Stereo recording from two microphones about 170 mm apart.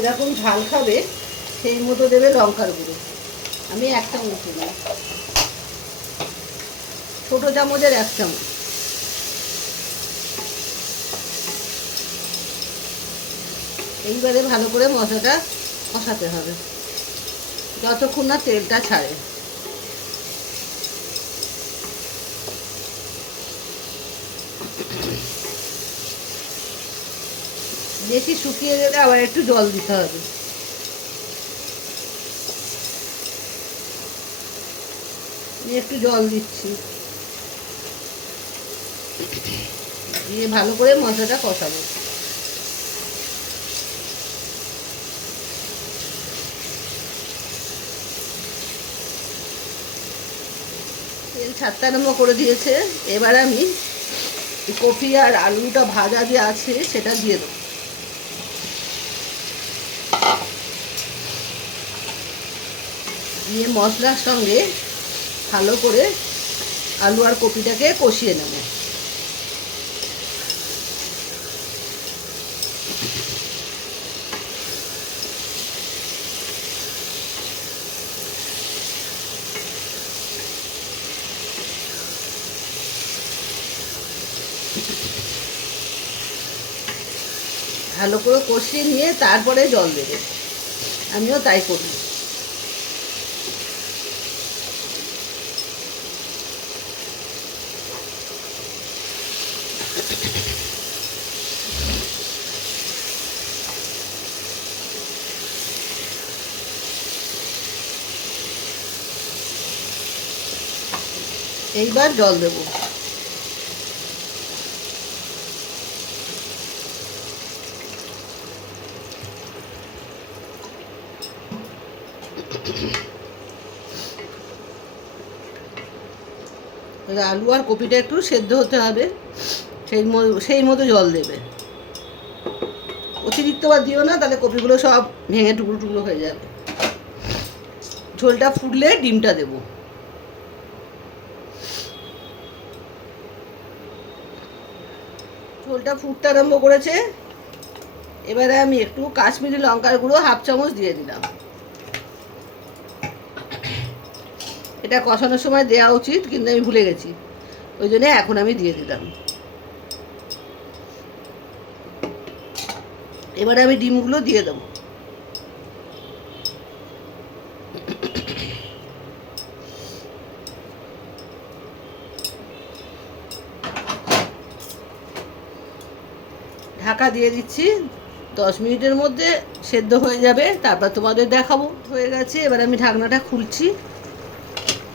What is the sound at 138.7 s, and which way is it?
A woman's voice, 90° left.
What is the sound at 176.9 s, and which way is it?
A woman's voice, 70° left (ahead or behind).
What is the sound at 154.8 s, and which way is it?
Speech, 65° left (ahead or behind).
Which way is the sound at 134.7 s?
80° left.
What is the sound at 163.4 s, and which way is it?
Speech, 80° left.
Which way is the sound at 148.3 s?
75° left (ahead or behind).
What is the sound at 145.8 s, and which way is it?
Speech, 70° left (ahead or behind).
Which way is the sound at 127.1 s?
70° left (ahead or behind).